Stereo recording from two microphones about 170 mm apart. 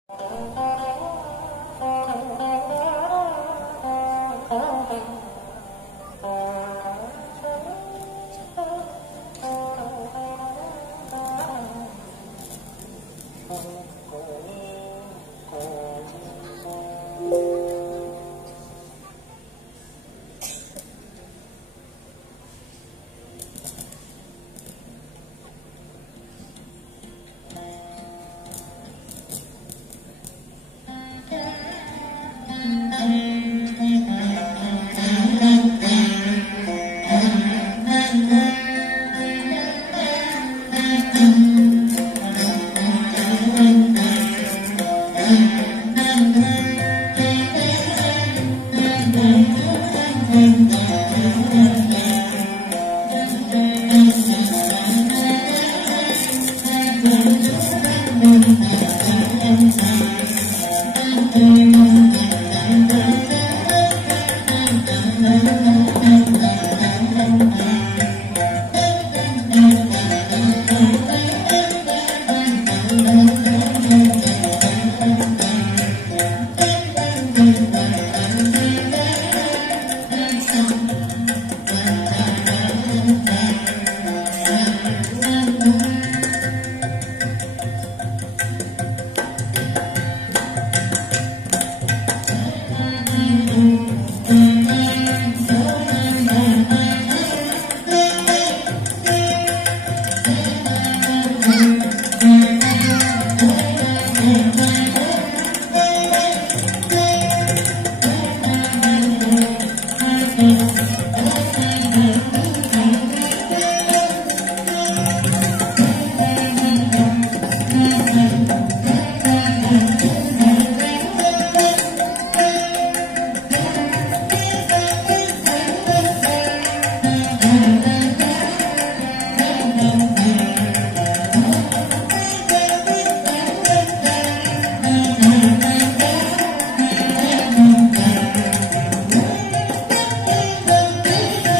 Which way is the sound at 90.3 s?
40° left (ahead or behind).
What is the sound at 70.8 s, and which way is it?
Music, 40° left (ahead or behind).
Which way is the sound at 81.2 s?
40° left (ahead or behind).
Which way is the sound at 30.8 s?
40° left (ahead or behind).